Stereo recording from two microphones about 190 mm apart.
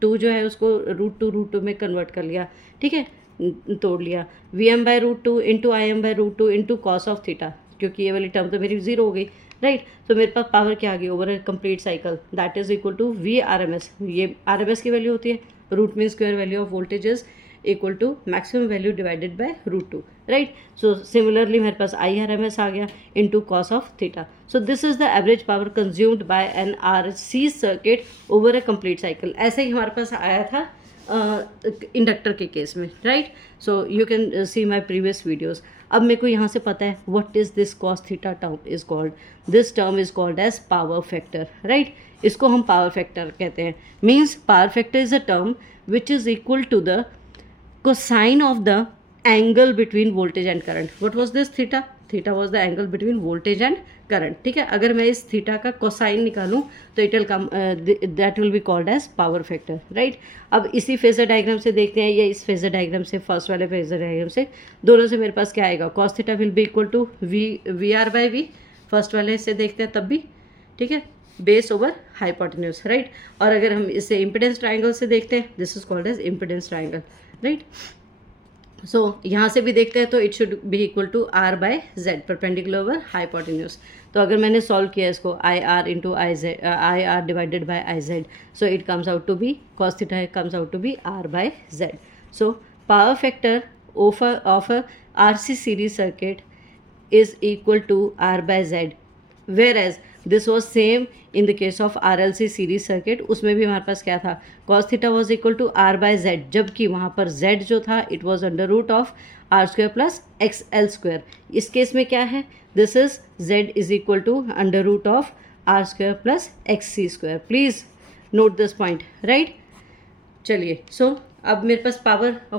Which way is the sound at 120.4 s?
55° right (ahead or behind).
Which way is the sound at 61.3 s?
45° right (ahead or behind).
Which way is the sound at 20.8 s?
40° right (ahead or behind).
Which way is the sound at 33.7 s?
55° right (ahead or behind).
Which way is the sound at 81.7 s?
55° right (ahead or behind).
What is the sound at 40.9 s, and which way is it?
A woman's voice, 45° right (ahead or behind).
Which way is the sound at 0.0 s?
45° right (ahead or behind).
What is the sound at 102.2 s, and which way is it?
Speech, 45° right (ahead or behind).